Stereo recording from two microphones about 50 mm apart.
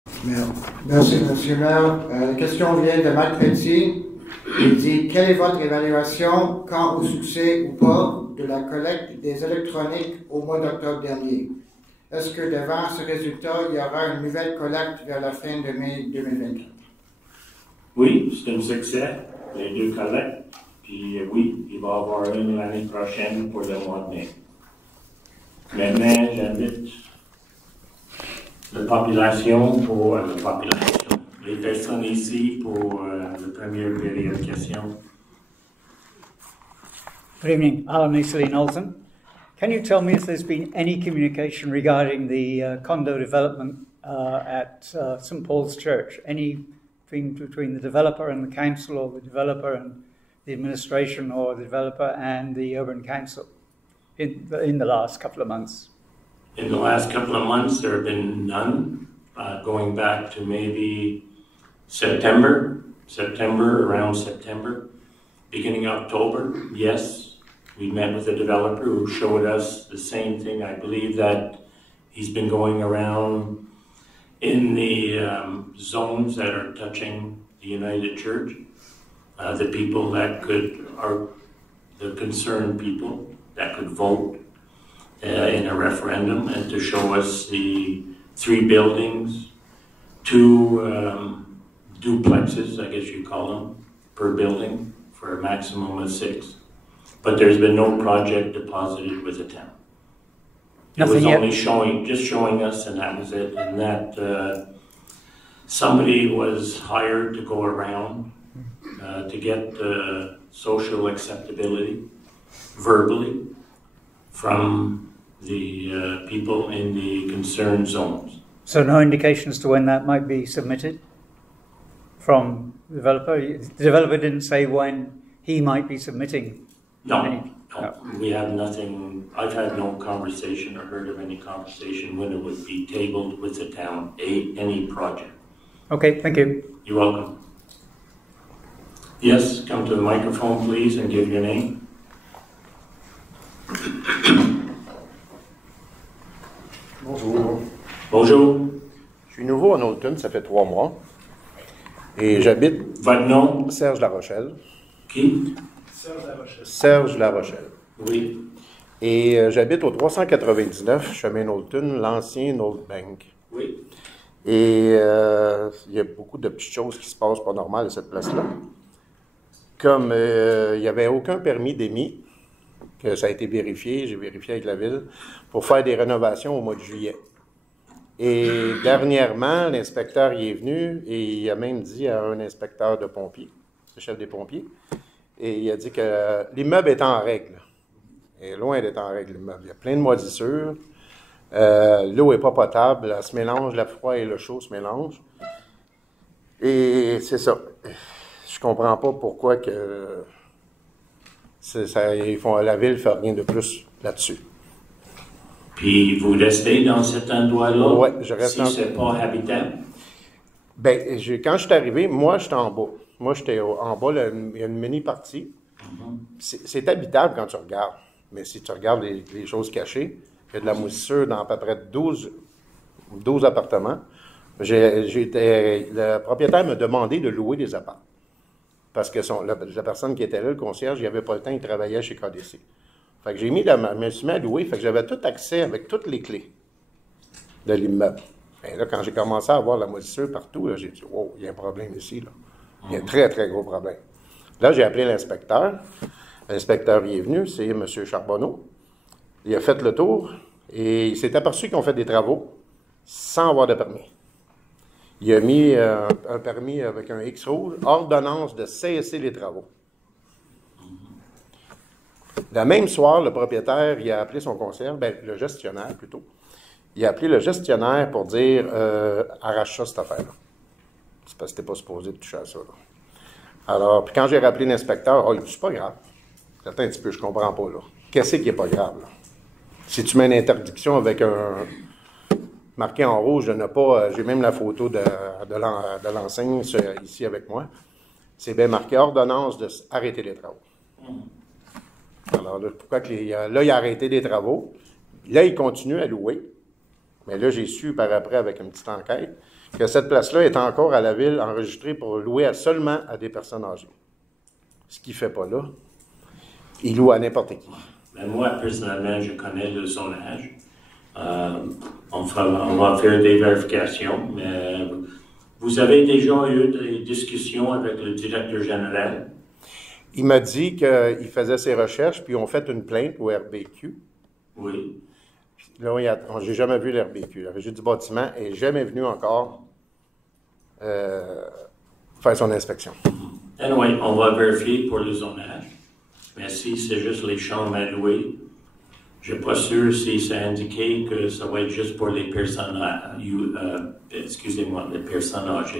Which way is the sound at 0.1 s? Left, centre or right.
Left.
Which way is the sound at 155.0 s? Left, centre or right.
Centre.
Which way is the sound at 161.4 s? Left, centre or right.
Centre.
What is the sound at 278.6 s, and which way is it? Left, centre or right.
Speech, right.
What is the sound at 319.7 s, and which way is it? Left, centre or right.
Speech, centre.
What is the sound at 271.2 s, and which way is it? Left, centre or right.
Speech, centre.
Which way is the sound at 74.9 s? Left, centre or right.
Left.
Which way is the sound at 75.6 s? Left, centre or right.
Centre.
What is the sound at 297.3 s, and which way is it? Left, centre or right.
Speech, centre.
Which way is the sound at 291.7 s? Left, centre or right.
Centre.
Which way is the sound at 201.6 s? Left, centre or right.
Centre.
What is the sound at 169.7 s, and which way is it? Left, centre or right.
Speech, centre.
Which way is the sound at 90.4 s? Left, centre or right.
Centre.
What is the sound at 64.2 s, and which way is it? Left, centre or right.
Speech, centre.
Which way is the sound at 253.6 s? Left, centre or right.
Centre.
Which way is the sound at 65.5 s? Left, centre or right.
Centre.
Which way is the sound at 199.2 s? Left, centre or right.
Centre.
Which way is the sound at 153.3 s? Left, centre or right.
Centre.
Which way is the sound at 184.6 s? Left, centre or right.
Centre.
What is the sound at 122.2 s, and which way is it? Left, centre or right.
A man's voice, centre.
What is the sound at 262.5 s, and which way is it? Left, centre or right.
Speech, centre.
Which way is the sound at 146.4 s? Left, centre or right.
Centre.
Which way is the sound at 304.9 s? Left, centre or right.
Centre.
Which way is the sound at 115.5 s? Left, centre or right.
Centre.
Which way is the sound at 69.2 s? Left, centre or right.
Centre.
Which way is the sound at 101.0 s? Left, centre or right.
Centre.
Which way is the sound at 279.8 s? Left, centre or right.
Centre.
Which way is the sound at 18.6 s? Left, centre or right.
Left.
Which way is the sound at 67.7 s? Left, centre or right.
Centre.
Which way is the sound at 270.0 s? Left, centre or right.
Right.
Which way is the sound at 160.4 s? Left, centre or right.
Right.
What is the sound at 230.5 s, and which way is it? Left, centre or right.
Speech, centre.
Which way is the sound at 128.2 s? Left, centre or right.
Centre.